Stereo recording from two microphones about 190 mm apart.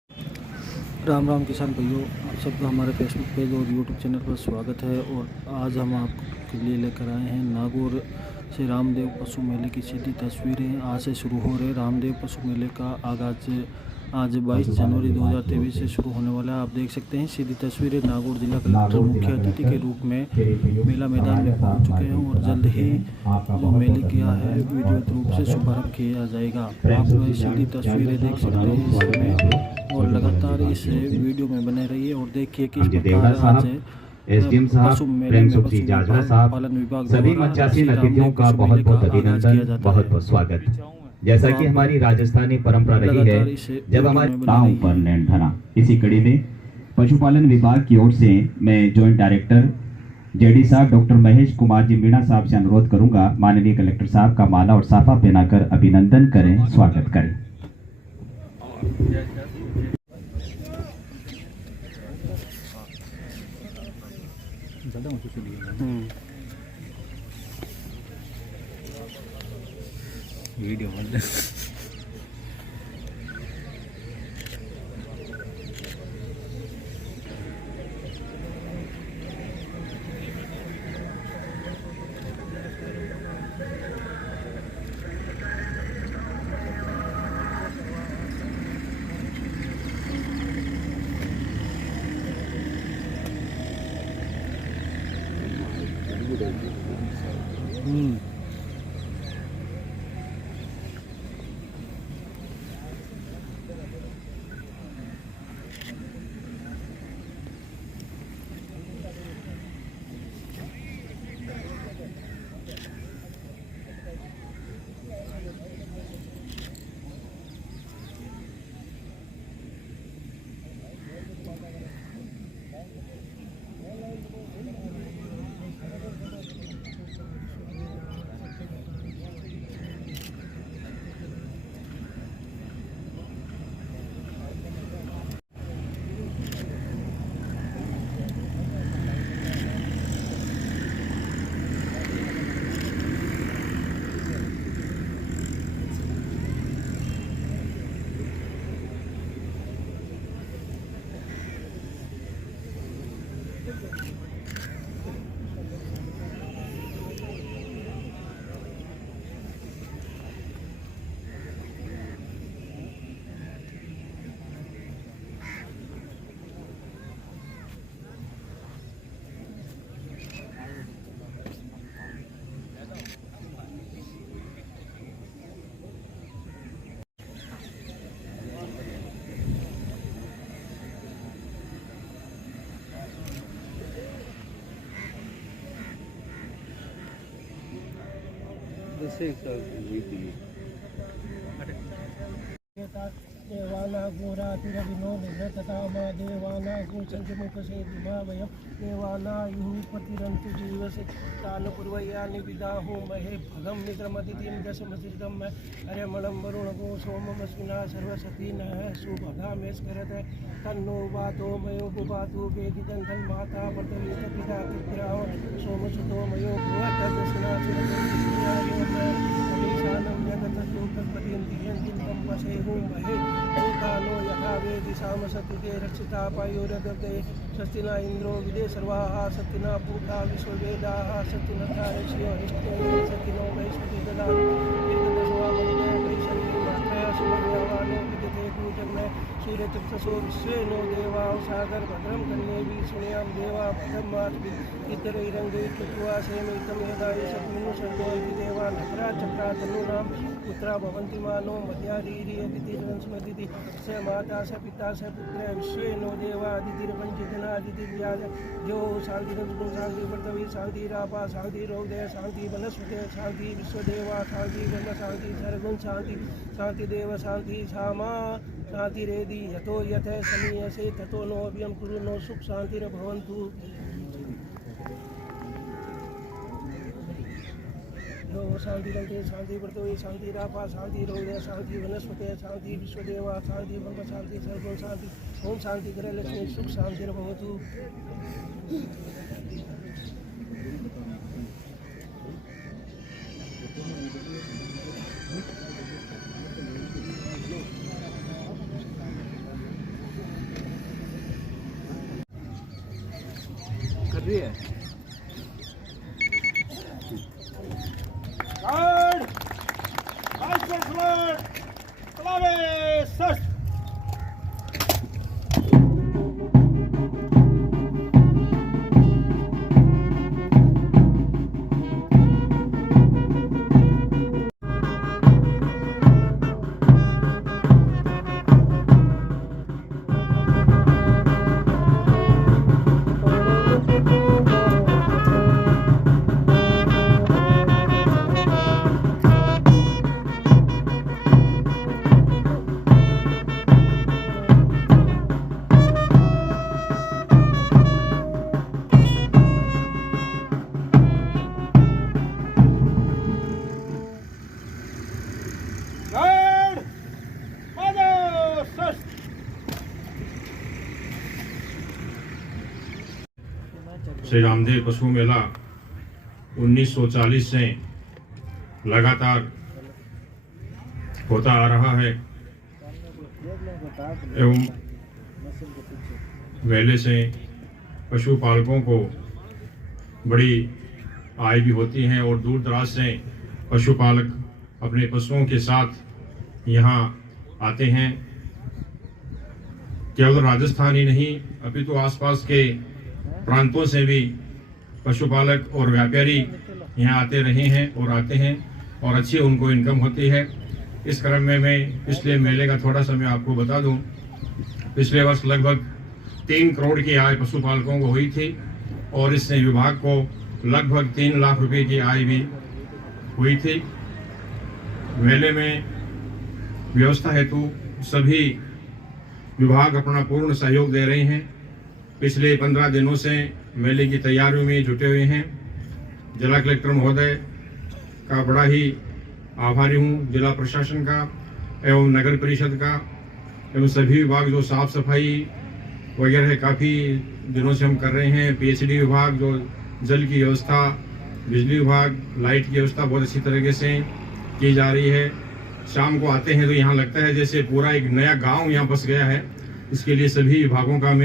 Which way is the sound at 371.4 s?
50° left (ahead or behind).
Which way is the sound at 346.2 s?
5° right (ahead or behind).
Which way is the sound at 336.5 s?
25° left (ahead or behind).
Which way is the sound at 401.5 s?
30° left (ahead or behind).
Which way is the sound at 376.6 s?
50° left (ahead or behind).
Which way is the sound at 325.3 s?
20° left (ahead or behind).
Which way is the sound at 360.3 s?
70° left (ahead or behind).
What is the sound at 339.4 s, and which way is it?
Music, 20° left (ahead or behind).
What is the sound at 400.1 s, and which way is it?
A man's voice, 30° left (ahead or behind).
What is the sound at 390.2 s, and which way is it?
A man's voice, 55° left (ahead or behind).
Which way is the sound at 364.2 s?
50° left (ahead or behind).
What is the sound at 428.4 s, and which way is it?
A man's voice, 35° left (ahead or behind).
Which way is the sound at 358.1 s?
30° right (ahead or behind).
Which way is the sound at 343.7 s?
Centre (ahead or behind).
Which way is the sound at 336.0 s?
5° left (ahead or behind).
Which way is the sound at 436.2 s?
30° left (ahead or behind).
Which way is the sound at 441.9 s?
30° left (ahead or behind).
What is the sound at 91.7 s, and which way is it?
Vehicle, 45° left (ahead or behind).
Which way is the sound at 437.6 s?
30° left (ahead or behind).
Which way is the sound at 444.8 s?
30° left (ahead or behind).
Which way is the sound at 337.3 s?
5° right (ahead or behind).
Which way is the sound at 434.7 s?
30° left (ahead or behind).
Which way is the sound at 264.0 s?
50° left (ahead or behind).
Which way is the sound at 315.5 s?
40° right (ahead or behind).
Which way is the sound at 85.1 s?
65° left (ahead or behind).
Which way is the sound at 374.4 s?
45° left (ahead or behind).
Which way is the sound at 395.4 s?
30° left (ahead or behind).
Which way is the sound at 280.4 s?
20° left (ahead or behind).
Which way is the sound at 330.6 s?
5° right (ahead or behind).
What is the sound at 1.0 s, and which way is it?
Speech, centre (ahead or behind).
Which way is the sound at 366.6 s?
50° left (ahead or behind).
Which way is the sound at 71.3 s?
65° left (ahead or behind).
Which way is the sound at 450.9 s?
45° left (ahead or behind).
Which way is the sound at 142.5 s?
55° left (ahead or behind).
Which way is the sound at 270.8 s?
15° left (ahead or behind).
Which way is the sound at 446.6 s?
30° left (ahead or behind).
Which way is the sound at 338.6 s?
20° left (ahead or behind).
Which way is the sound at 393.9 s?
30° left (ahead or behind).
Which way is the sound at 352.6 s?
30° right (ahead or behind).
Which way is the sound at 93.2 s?
40° left (ahead or behind).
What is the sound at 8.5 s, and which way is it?
Speech, centre (ahead or behind).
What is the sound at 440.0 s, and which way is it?
A man's voice, 30° left (ahead or behind).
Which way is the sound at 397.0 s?
30° left (ahead or behind).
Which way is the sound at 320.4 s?
45° right (ahead or behind).